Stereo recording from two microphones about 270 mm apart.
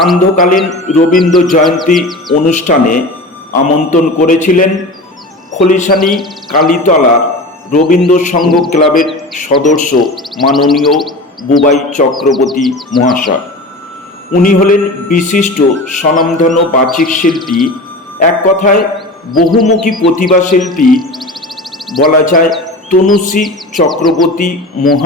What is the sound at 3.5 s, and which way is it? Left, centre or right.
A man's voice, left.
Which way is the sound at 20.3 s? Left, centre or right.
Left.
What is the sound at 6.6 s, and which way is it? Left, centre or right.
A man's voice, left.